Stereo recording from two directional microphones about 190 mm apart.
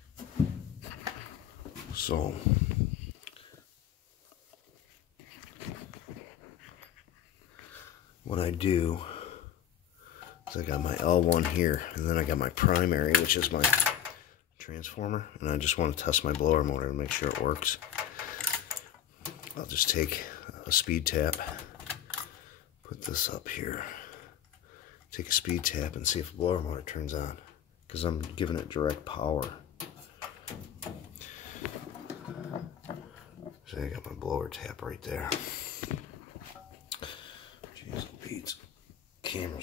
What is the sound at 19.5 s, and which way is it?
Speech, 50° left (ahead or behind).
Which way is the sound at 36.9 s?
25° left (ahead or behind).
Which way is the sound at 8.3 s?
30° left (ahead or behind).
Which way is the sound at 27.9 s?
25° left (ahead or behind).